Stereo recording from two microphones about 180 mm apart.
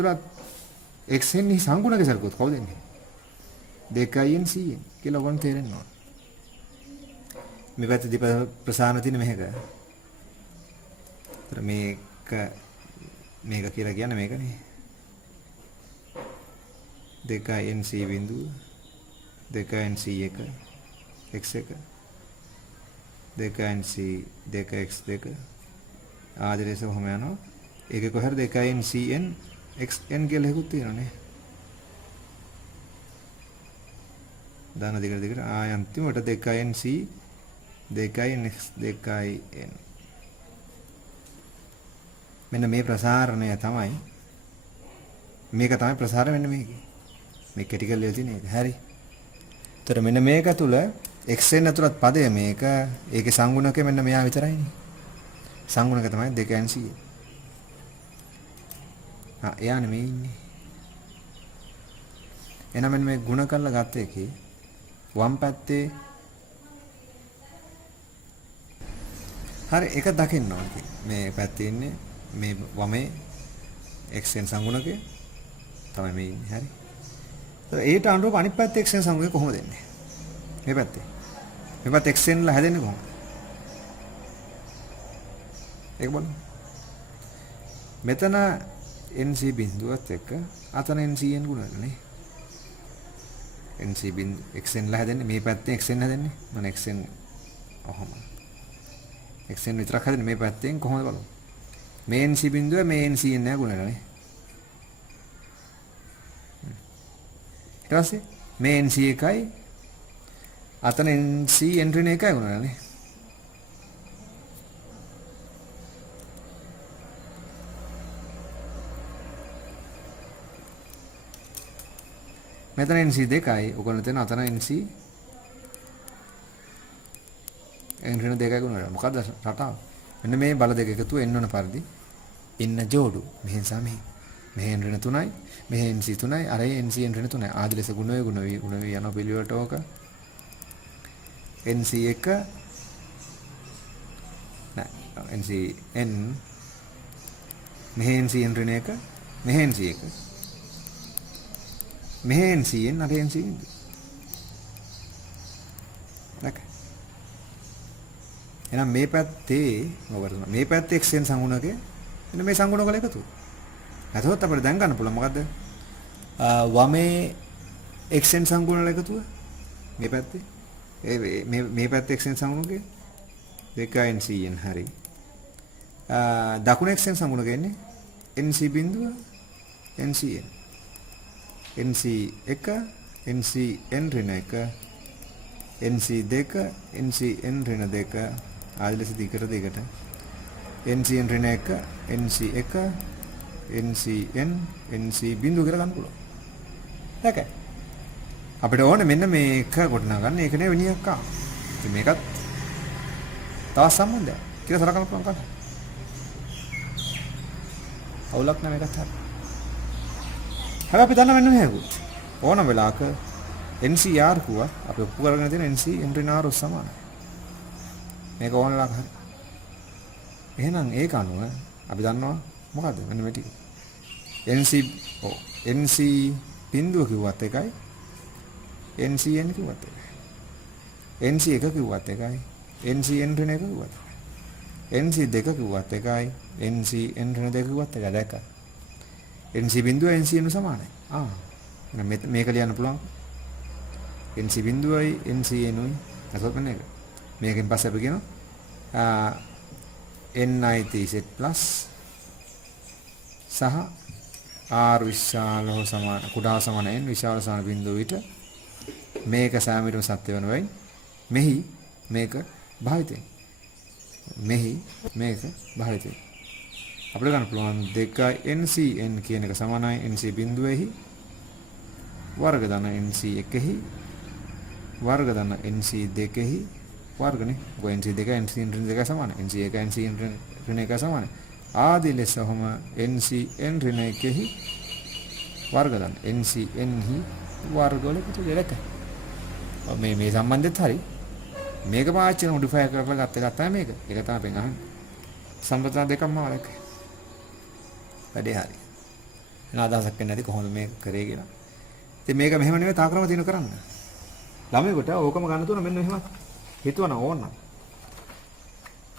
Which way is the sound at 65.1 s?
65° right (ahead or behind).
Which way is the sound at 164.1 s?
60° right (ahead or behind).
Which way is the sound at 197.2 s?
45° right (ahead or behind).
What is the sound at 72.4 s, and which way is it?
Speech, 60° right (ahead or behind).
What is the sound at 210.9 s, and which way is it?
A man's voice, 40° right (ahead or behind).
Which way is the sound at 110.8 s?
50° right (ahead or behind).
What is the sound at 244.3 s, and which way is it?
A man's voice, 55° right (ahead or behind).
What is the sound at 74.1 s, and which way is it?
Speech, 60° right (ahead or behind).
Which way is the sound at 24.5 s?
60° right (ahead or behind).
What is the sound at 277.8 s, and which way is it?
Speech, 50° right (ahead or behind).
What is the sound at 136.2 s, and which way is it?
Speech, 65° right (ahead or behind).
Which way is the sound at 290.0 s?
50° right (ahead or behind).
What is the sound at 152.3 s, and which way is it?
A man's voice, 65° right (ahead or behind).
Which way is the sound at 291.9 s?
55° right (ahead or behind).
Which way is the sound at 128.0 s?
60° right (ahead or behind).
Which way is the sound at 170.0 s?
60° right (ahead or behind).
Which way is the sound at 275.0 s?
55° right (ahead or behind).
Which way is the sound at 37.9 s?
55° right (ahead or behind).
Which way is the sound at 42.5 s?
60° right (ahead or behind).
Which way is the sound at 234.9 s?
50° right (ahead or behind).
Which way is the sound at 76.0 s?
60° right (ahead or behind).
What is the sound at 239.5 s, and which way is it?
A man's voice, 55° right (ahead or behind).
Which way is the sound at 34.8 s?
55° right (ahead or behind).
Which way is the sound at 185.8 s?
55° right (ahead or behind).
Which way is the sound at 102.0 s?
70° right (ahead or behind).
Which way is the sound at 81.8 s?
65° right (ahead or behind).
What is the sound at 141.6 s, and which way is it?
Speech, 65° right (ahead or behind).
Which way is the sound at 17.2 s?
60° right (ahead or behind).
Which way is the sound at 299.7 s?
50° right (ahead or behind).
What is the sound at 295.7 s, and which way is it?
A man's voice, 50° right (ahead or behind).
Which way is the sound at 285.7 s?
50° right (ahead or behind).